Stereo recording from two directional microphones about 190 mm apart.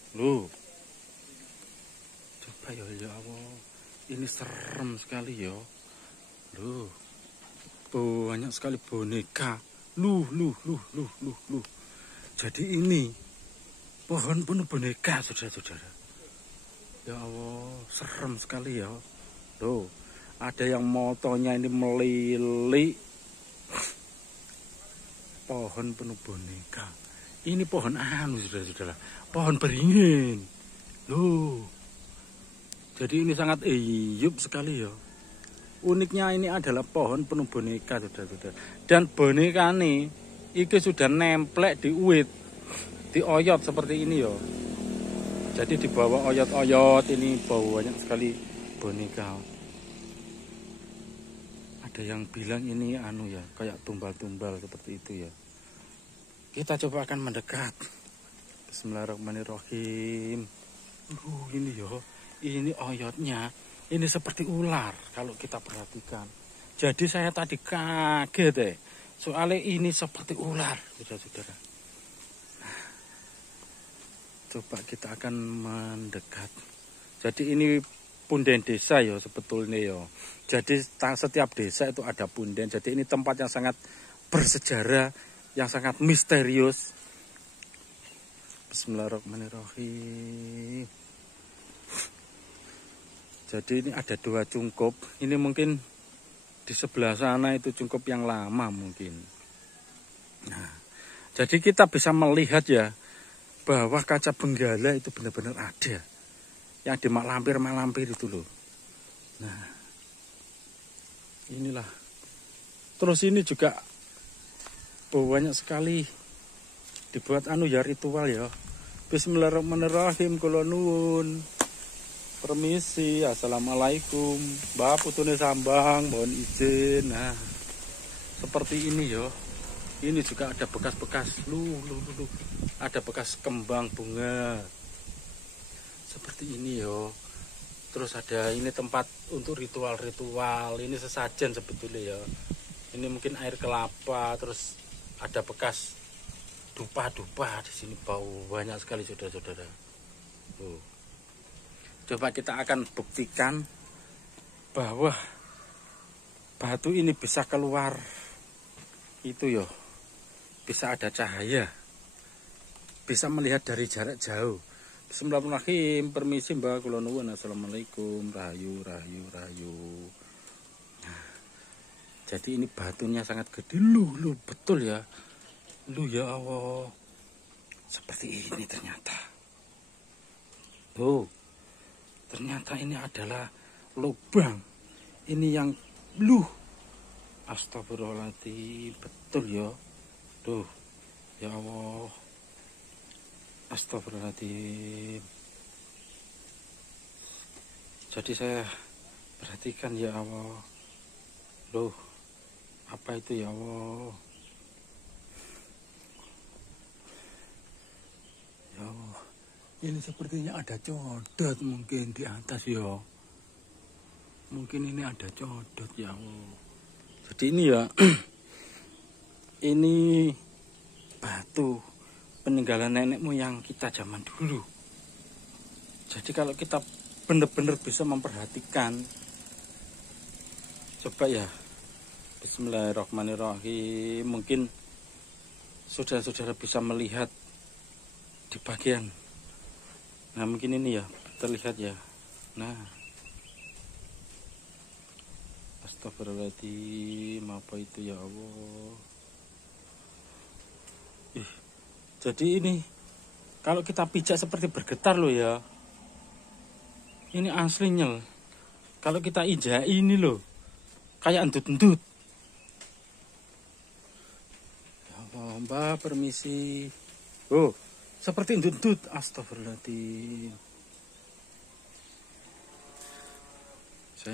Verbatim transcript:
Loh, coba ya, ya Allah, ini serem sekali ya. Loh, banyak sekali boneka. Luh, luh, luh, luh, luh, luh. Jadi ini pohon penuh boneka, saudara-saudara. Ya Allah, serem sekali ya. Loh, ada yang motonya ini melilit. Pohon penuh boneka. Ini pohon anu, saudara-saudara. Pohon beringin. Loh. Jadi ini sangat eyup sekali ya. Uniknya ini adalah pohon penuh boneka, saudara-saudara. Dan boneka ini, ini sudah nemplek di uwit. Di oyot seperti ini ya. Jadi di bawah oyot-oyot ini banyak sekali boneka. Ada yang bilang ini anu ya, kayak tumbal-tumbal seperti itu ya. Kita coba akan mendekat. Bismillahirrahmanirrahim. Uh, ini yo, ini oyotnya, ini seperti ular kalau kita perhatikan. Jadi saya tadi kaget deh, soalnya ini seperti ular, saudara-saudara. Nah, coba kita akan mendekat. Jadi ini punden desa yo sebetulnya yo. Jadi setiap desa itu ada punden. Jadi ini tempat yang sangat bersejarah, yang sangat misterius. Bismillahirrahmanirrahim. Jadi ini ada dua cungkup. Ini mungkin di sebelah sana itu cungkup yang lama mungkin. Nah, jadi kita bisa melihat ya bahwa kaca benggala itu benar-benar ada. Yang di mak lampir-mak lampir itu loh. Nah, inilah. Terus ini juga banyak sekali dibuat anu ya ritual ya. Bismillahirrahmanirrahim, kula nuwun. Permisi, assalamualaikum. Mbak putune sambang, mohon izin. Nah, seperti ini ya. Ini juga ada bekas-bekas lu, lu, lu, lu. Ada bekas kembang bunga. Seperti ini ya. Terus ada ini tempat untuk ritual-ritual. Ini sesajen sebetulnya ya. Ini mungkin air kelapa, terus ada bekas dupa-dupa di sini, bau banyak sekali saudara-saudara. Oh. Coba kita akan buktikan bahwa batu ini bisa keluar itu yo, bisa ada cahaya, bisa melihat dari jarak jauh. Bismillahirrahmanirrahim. Permisi Mbak, kula nuwun. Assalamualaikum. Rahayu, rahayu, rahayu. Nah, jadi ini batunya sangat gede. Lu, lu betul ya. Lu ya Allah. Seperti ini ternyata. Tuh. Ternyata ini adalah lubang. Ini yang lu. Astagfirullahaladzim. Betul ya. Tuh. Ya Allah. Astagfirullahaladzim. Jadi saya perhatikan ya Allah. Loh. Apa itu ya Allah? Ya Allah. Ini sepertinya ada codot mungkin di atas ya. Mungkin ini ada codot ya Allah. Jadi ini ya. Ini batu peninggalan nenek moyang kita zaman dulu. Jadi kalau kita benar-benar bisa memperhatikan, coba ya. Bismillahirrahmanirrahim. Mungkin saudara-saudara bisa melihat di bagian. Nah mungkin ini ya, terlihat ya. Nah, astagfirullahaladzim, apa itu ya Allah. Ih, jadi ini kalau kita pijak seperti bergetar loh ya. Ini aslinya. Kalau kita injak ini loh, kayak endut-endut. Ya Allah, Mbak permisi. Oh. Seperti endut-endut, astagfirullahaladzim.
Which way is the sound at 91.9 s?
10° right (ahead or behind).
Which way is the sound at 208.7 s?
10° right (ahead or behind).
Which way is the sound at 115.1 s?
20° right (ahead or behind).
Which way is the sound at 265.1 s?
20° right (ahead or behind).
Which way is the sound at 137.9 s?
Centre (ahead or behind).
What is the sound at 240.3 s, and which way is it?
Speech, 5° right (ahead or behind).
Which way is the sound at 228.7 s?
15° right (ahead or behind).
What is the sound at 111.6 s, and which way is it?
Speech, 20° right (ahead or behind).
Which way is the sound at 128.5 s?
10° right (ahead or behind).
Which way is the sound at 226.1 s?
10° right (ahead or behind).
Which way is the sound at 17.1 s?
5° right (ahead or behind).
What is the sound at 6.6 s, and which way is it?
Speech, centre (ahead or behind).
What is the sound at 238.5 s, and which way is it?
Speech, 5° right (ahead or behind).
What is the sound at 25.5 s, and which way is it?
Speech, 10° right (ahead or behind).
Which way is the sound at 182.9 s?
10° right (ahead or behind).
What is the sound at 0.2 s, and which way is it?
Speech, 5° right (ahead or behind).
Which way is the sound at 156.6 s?
10° right (ahead or behind).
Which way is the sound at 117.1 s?
15° right (ahead or behind).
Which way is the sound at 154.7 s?
10° right (ahead or behind).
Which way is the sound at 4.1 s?
10° right (ahead or behind).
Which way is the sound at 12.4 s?
10° right (ahead or behind).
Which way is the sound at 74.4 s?
15° right (ahead or behind).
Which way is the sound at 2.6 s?
5° right (ahead or behind).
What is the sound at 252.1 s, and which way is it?
Speech, 15° right (ahead or behind).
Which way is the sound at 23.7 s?
10° right (ahead or behind).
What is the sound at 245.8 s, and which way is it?
Speech, 5° right (ahead or behind).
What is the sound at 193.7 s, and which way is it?
Speech, 10° right (ahead or behind).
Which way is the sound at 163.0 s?
15° right (ahead or behind).